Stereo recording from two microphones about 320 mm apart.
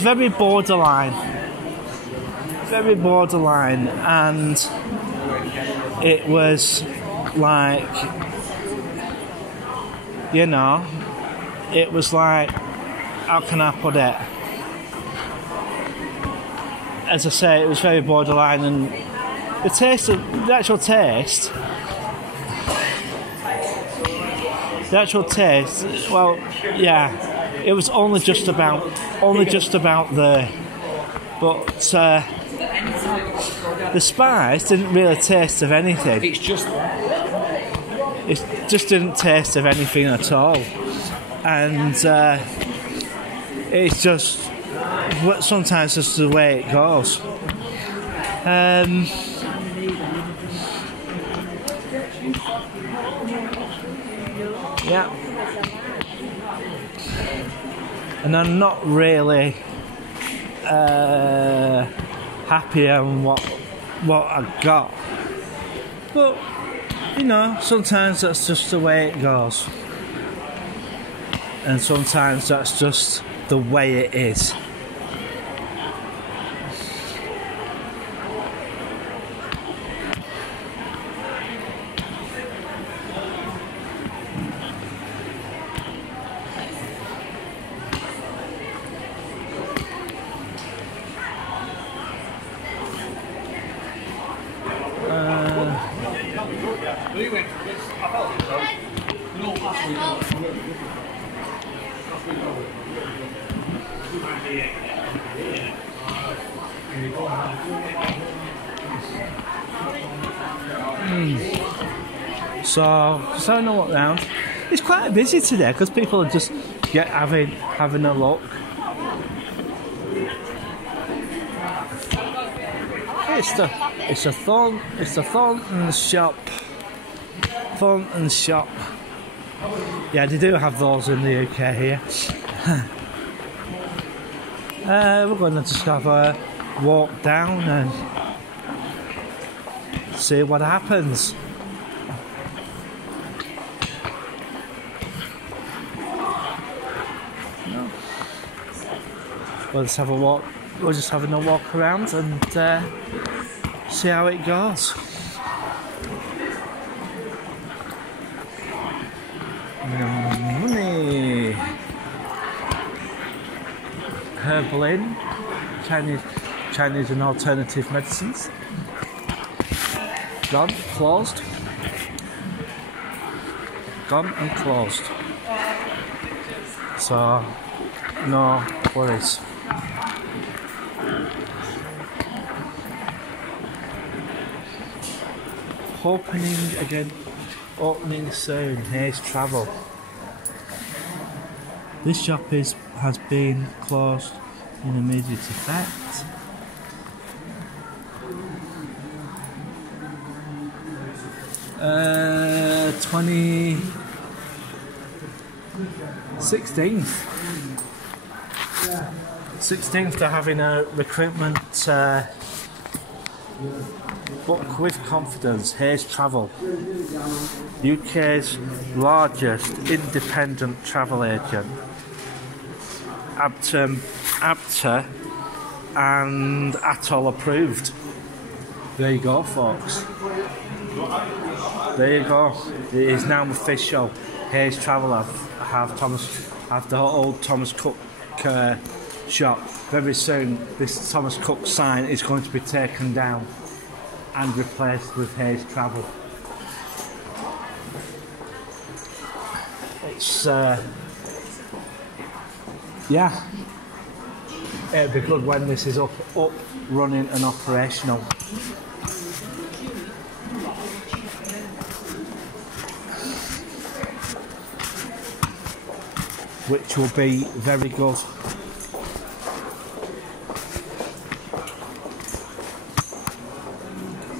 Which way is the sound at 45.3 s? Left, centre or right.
Right.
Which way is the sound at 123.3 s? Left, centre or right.
Right.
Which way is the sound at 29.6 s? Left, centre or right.
Right.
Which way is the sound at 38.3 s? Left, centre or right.
Right.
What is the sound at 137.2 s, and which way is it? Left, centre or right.
Speech, right.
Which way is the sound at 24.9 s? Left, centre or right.
Right.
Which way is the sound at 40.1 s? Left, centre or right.
Right.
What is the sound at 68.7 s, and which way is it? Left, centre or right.
Speech, right.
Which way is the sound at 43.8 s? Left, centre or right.
Right.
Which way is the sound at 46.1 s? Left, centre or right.
Right.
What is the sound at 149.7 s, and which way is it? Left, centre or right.
Speech, right.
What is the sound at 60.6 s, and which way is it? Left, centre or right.
Speech, right.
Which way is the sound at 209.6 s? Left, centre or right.
Right.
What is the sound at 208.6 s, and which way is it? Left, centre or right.
Zipper, left.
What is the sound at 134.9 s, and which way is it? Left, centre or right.
Speech, right.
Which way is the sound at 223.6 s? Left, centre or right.
Right.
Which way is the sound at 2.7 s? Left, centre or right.
Right.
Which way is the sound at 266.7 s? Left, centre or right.
Right.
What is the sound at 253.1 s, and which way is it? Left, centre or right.
Speech, right.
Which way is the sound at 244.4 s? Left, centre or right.
Right.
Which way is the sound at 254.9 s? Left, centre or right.
Right.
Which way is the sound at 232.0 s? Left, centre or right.
Right.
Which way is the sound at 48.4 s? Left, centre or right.
Right.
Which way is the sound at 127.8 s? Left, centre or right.
Right.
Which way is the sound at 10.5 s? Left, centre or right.
Right.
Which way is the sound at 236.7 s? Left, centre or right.
Right.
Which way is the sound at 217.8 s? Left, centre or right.
Right.